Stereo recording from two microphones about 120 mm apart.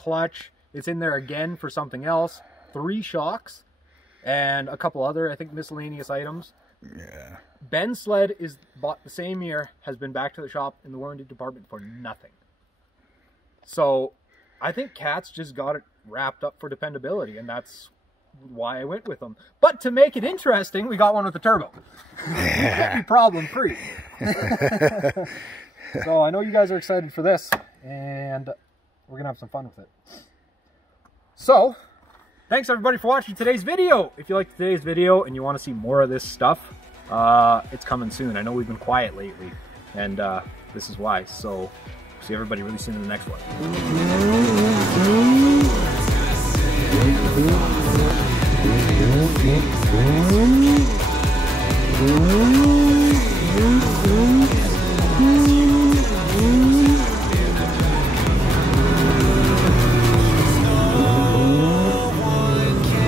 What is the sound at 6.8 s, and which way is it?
Speech, 20° right (ahead or behind).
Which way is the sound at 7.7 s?
15° left (ahead or behind).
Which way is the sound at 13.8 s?
15° left (ahead or behind).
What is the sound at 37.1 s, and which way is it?
Speech, 15° left (ahead or behind).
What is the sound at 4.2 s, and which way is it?
Speech, 10° left (ahead or behind).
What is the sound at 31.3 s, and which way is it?
A man's voice, 35° left (ahead or behind).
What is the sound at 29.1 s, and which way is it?
Speech, 25° left (ahead or behind).